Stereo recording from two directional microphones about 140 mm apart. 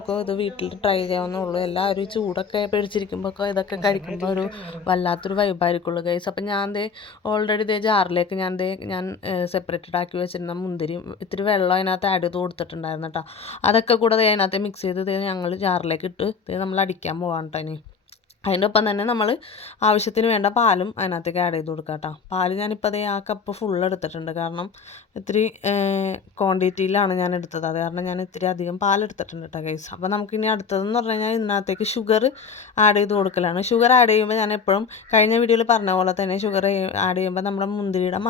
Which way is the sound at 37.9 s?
50° left (ahead or behind).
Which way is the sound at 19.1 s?
45° left (ahead or behind).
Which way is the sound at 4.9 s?
40° left (ahead or behind).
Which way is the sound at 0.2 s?
40° left (ahead or behind).